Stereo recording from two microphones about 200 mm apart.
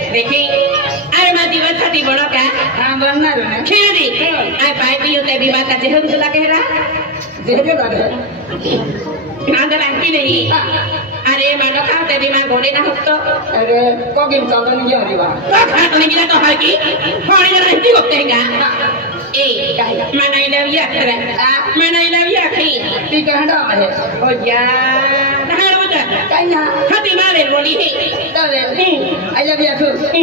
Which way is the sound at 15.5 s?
45° right (ahead or behind).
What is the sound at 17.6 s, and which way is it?
A woman's voice, 50° right (ahead or behind).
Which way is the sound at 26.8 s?
45° right (ahead or behind).